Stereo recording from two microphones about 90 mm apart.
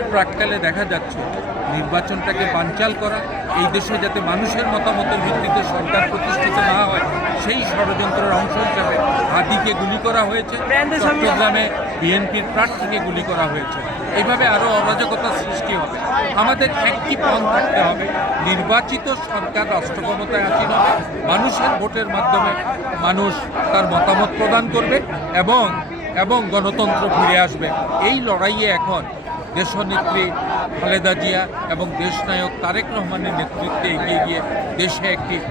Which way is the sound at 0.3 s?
45° right (ahead or behind).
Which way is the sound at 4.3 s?
50° right (ahead or behind).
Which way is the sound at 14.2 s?
50° right (ahead or behind).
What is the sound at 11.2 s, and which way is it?
A man's voice, 50° right (ahead or behind).